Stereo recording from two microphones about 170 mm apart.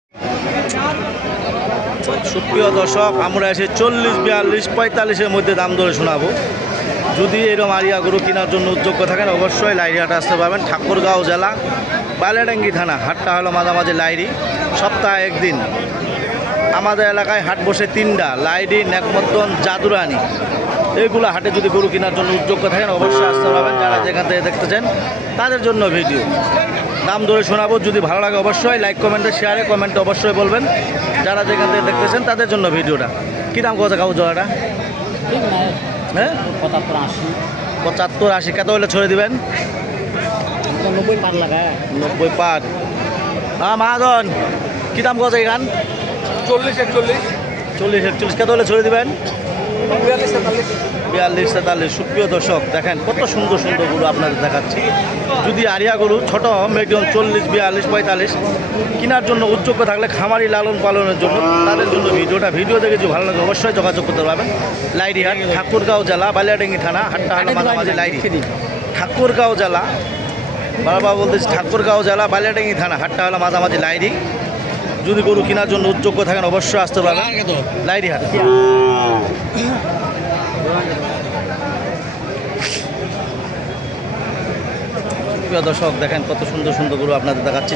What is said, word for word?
সুপ্রিয় দর্শক, আমরা এসে চল্লিশ বিয়াল্লিশ পঁয়তাল্লিশের মধ্যে দাম ধরে শোনাবো। যদি এরকম আরিয়া গরু কেনার জন্য উদ্যোগ থাকেন অবশ্যই লাইরি হাটে আসতে পারবেন। ঠাকুরগাঁও জেলা বালিয়াডাঙ্গি থানা। হাটটা হলো মাঝামাঝি লাইরি, সপ্তাহে একদিন। আমাদের এলাকায় হাট বসে তিনটা, লাইরি, নেকমদ্দন, জাদুরানি। এইগুলো হাটে যদি গরু কেনার জন্য উদ্যোগ থাকেন অবশ্যই আসতে পারবেন। যারা যেখান থেকে দেখতেছেন তাদের জন্য ভিডিও দাম ধরে শোনাবো। যদি ভালো লাগে অবশ্যই লাইক কমেন্টে শেয়ারে কমেন্টে অবশ্যই বলবেন। যারা যেখান থেকে দেখতেছেন তাদের জন্য ভিডিওটা। কী দাম কত কাউ জোড়াটা? হ্যাঁ, পঁচাত্তর আশি পঁচাত্তর আশি কত হলে ছড়ে দিবেন? নব্বই পার লাগায়। নব্বই পার। হ্যাঁ মহাজন, কী দাম কত এখান? চল্লিশ একচল্লিশ চল্লিশ একচল্লিশ কত হলে ছড়ে দিবেন? বিয়াল্লিশ তেতাল্লিশ বিয়াল্লিশ তেতাল্লিশ সুপ্রিয় দর্শক, দেখেন কত সুন্দর সুন্দর গরু আপনাদের দেখাচ্ছি। যদি আরিয়া গরু ছোটো মিডিয়াম চল্লিশ বিয়াল্লিশ পঁয়তাল্লিশ কেনার জন্য উদ্যোগ থাকলে খামারি লালন পালনের জন্য তাদের জন্য ভিডিওটা ভিডিও দেখে যদি ভালো লাগে অবশ্যই যোগাযোগ করতে পারবেন। লাইরি হাট, ঠাকুরগাঁও জেলা বালিয়াডাঙ্গি থানা। হাটটা হলো মাঝামাঝি লাইরি। ঠাকুরগাঁও জেলা, বারবার বলতেছি ঠাকুরগাঁও জেলা বালিয়াডাঙ্গি থানা। হাটটা হলো মাঝামাঝি লাইরি। যদি গরু কেনার জন্য উদ্যোগ থাকেন অবশ্যই আসতে পারবেন লাইরি হাট। প্রিয় দর্শক, দেখেন কত সুন্দর সুন্দর গরু আপনাদের দেখাচ্ছি।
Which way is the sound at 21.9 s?
10° right (ahead or behind).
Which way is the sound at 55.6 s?
5° right (ahead or behind).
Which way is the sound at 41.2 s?
50° right (ahead or behind).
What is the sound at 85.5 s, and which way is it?
A man's voice, 5° right (ahead or behind).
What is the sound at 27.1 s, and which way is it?
Speech, 5° right (ahead or behind).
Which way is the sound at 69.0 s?
5° right (ahead or behind).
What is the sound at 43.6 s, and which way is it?
Speech, 5° right (ahead or behind).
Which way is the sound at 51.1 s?
5° right (ahead or behind).